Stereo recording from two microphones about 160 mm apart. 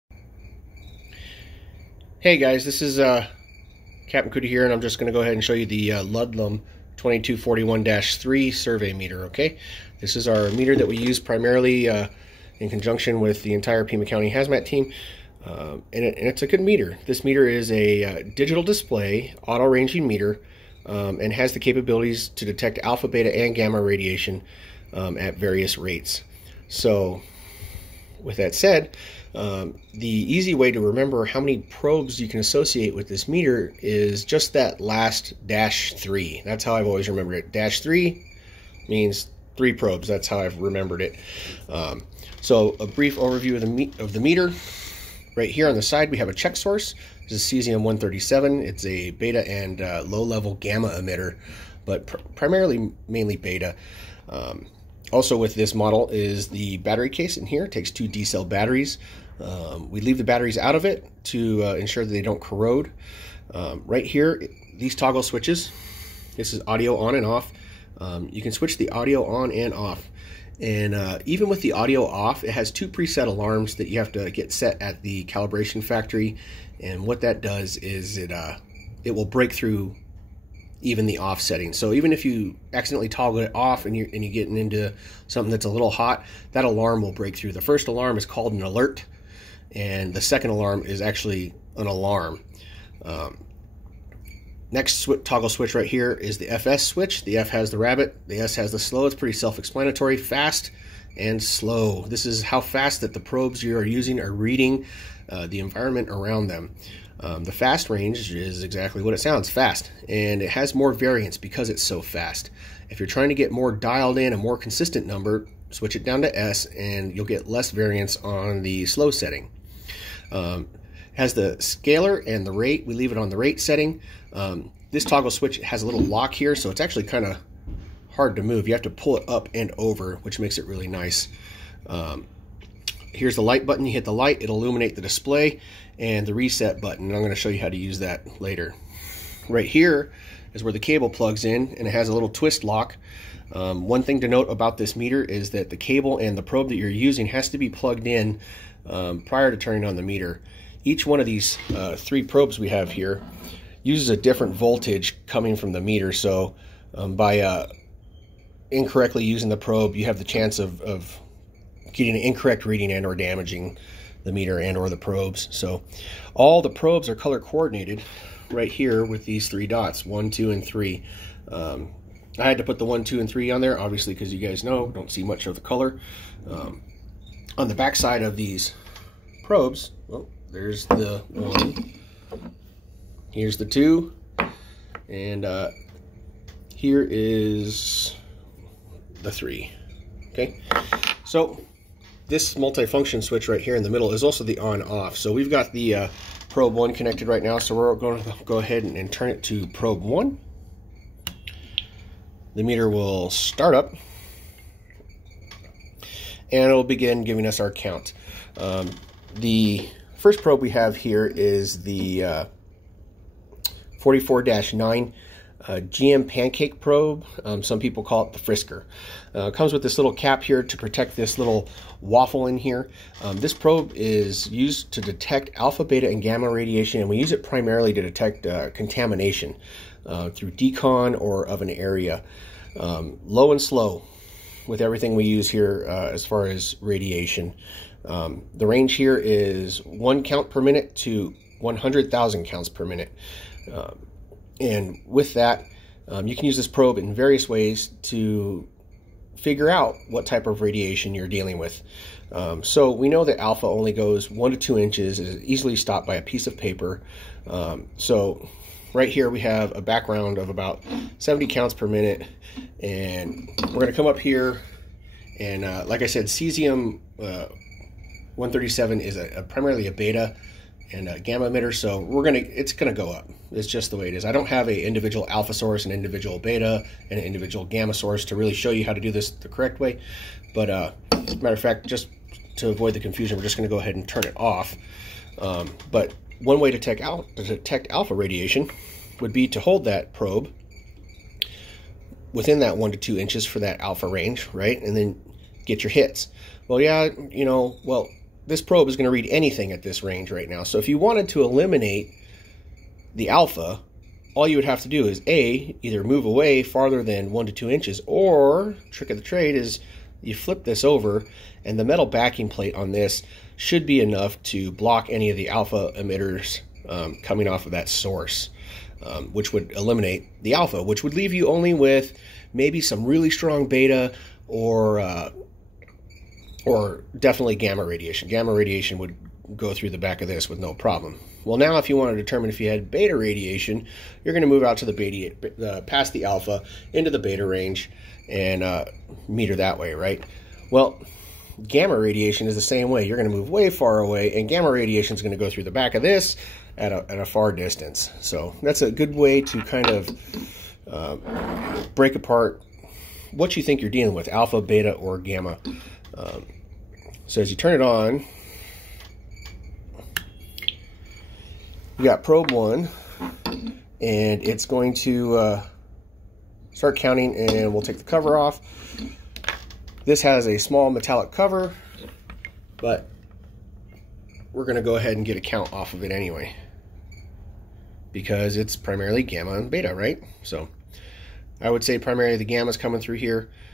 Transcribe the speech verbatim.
Hey guys, this is uh, Captain Cootie here, and I'm just going to go ahead and show you the uh, Ludlum twenty-two forty-one dash three survey meter, okay? This is our meter that we use primarily uh, in conjunction with the entire Pima County Hazmat team, uh, and, it, and it's a good meter. This meter is a uh, digital display, auto-ranging meter, um, and has the capabilities to detect alpha, beta, and gamma radiation um, at various rates. So, with that said, um, the easy way to remember how many probes you can associate with this meter is just that last dash three. That's how I've always remembered it. Dash three means three probes. That's how I've remembered it. Um, so a brief overview of the, me of the meter. Right here on the side we have a check source. This is cesium one thirty-seven. It's a beta and uh, low-level gamma emitter, but pr primarily mainly beta. Um, Also with this model is the battery case in here. It takes two D-cell batteries. Um, we leave the batteries out of it to uh, ensure that they don't corrode. Um, right here, these toggle switches. This is audio on and off. Um, you can switch the audio on and off. And uh, even with the audio off, it has two preset alarms that you have to get set at the calibration factory. And what that does is it, uh, it will break through even the off setting. So even if you accidentally toggle it off and you're, and you're getting into something that's a little hot, that alarm will break through. The first alarm is called an alert, and the second alarm is actually an alarm. Um, next sw toggle switch right here is the F S switch. The F has the rabbit, the S has the slow. It's pretty self-explanatory, fast and slow. This is how fast that the probes you are using are reading uh, the environment around them. Um, the fast range is exactly what it sounds, fast, and it has more variance because it's so fast. If you're trying to get more dialed in, a more consistent number, switch it down to S and you'll get less variance on the slow setting. Um, it has the scaler and the rate. We leave it on the rate setting. Um, this toggle switch has a little lock here, so it's actually kind of hard to move. You have to pull it up and over, which makes it really nice. Um, here's the light button. You hit the light, it'll illuminate the display, and the reset button, and I'm going to show you how to use that later. Right here is where the cable plugs in, and it has a little twist lock. Um, one thing to note about this meter is that the cable and the probe that you're using has to be plugged in um, prior to turning on the meter. Each one of these uh, three probes we have here uses a different voltage coming from the meter, so um, by uh, incorrectly using the probe, you have the chance of, of getting an incorrect reading and or damaging the meter and or the probes. So all the probes are color coordinated right here with these three dots, one, two, and three. Um, I had to put the one, two, and three on there, obviously, because you guys know, don't see much of the color. Um, on the back side of these probes, well, there's the one, here's the two, and uh, here is the three, okay? So this multifunction switch right here in the middle is also the on-off. So we've got the uh, probe one connected right now, so we're going to go ahead and, and turn it to probe one. The meter will start up. And it'll begin giving us our count. Um, the first probe we have here is the uh, forty-four dash nine uh, G M pancake probe. Um, some people call it the Frisker. Uh, it comes with this little cap here to protect this little waffle in here. Um, this probe is used to detect alpha, beta, and gamma radiation, and we use it primarily to detect uh, contamination uh, through decon or of an area. Um, low and slow with everything we use here uh, as far as radiation. Um, the range here is one count per minute to one hundred thousand counts per minute. Um, and with that, um, you can use this probe in various ways to figure out what type of radiation you're dealing with. Um, so we know that alpha only goes one to two inches, is easily stopped by a piece of paper. Um, so right here we have a background of about seventy counts per minute, and we're going to come up here and uh, like I said, cesium uh, one thirty-seven is a, a primarily a beta and a gamma emitter, so we're gonna it's gonna go up. It's just the way it is. I don't have an individual alpha source, an individual beta, and an individual gamma source to really show you how to do this the correct way. But uh, matter of fact, just to avoid the confusion, we're just gonna go ahead and turn it off. Um, but one way to detect, al to detect alpha radiation would be to hold that probe within that one to two inches for that alpha range, right? And then get your hits. Well, yeah, you know, well, this probe is going to read anything at this range right now. So if you wanted to eliminate the alpha, all you would have to do is A, either move away farther than one to two inches, or trick of the trade is you flip this over and the metal backing plate on this should be enough to block any of the alpha emitters um, coming off of that source, um, which would eliminate the alpha, which would leave you only with maybe some really strong beta or uh, or definitely gamma radiation. Gamma radiation would go through the back of this with no problem. Well, now if you want to determine if you had beta radiation, you're going to move out to the beta, uh, past the alpha, into the beta range, and uh, meter that way, right? Well, gamma radiation is the same way. You're going to move way far away, and gamma radiation is going to go through the back of this at a, at a far distance. So that's a good way to kind of uh, break apart what you think you're dealing with, alpha, beta, or gamma. Um, so as you turn it on, you got probe one, and it's going to uh, start counting, and we'll take the cover off. This has a small metallic cover, but we're going to go ahead and get a count off of it anyway, because it's primarily gamma and beta, right? So I would say primarily the gamma is coming through here.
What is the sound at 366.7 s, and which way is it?
Speech, 20° left (ahead or behind).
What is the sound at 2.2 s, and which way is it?
Speech, centre (ahead or behind).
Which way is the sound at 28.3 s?
5° right (ahead or behind).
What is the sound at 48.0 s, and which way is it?
Speech, centre (ahead or behind).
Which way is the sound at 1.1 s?
Centre (ahead or behind).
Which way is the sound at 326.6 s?
5° left (ahead or behind).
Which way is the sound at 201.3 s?
Centre (ahead or behind).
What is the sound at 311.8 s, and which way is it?
Speech, 5° left (ahead or behind).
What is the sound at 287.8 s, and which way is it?
Speech, 5° left (ahead or behind).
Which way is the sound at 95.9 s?
Centre (ahead or behind).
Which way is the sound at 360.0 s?
10° left (ahead or behind).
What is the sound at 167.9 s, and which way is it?
Speech, 5° left (ahead or behind).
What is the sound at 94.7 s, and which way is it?
Speech, centre (ahead or behind).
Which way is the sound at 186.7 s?
Centre (ahead or behind).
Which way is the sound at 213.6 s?
15° left (ahead or behind).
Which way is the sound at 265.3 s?
Centre (ahead or behind).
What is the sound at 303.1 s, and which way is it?
Speech, 5° left (ahead or behind).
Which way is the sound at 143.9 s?
Centre (ahead or behind).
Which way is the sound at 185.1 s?
5° left (ahead or behind).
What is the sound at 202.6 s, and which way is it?
Speech, centre (ahead or behind).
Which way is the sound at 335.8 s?
5° left (ahead or behind).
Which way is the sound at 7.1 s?
Centre (ahead or behind).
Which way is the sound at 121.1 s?
Centre (ahead or behind).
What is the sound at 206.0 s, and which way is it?
Speech, 5° left (ahead or behind).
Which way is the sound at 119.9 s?
Centre (ahead or behind).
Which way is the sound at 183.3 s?
Centre (ahead or behind).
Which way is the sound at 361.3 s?
20° left (ahead or behind).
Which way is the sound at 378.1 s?
5° left (ahead or behind).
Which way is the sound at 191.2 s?
5° left (ahead or behind).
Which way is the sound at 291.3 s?
5° left (ahead or behind).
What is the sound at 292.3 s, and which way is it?
Speech, centre (ahead or behind).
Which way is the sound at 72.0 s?
Centre (ahead or behind).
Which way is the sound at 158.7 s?
Centre (ahead or behind).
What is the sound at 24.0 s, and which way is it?
Speech, 5° right (ahead or behind).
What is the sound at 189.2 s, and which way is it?
Speech, 5° left (ahead or behind).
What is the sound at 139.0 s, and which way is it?
Speech, 15° left (ahead or behind).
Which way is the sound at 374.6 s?
Centre (ahead or behind).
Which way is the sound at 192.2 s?
Centre (ahead or behind).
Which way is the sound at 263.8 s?
10° left (ahead or behind).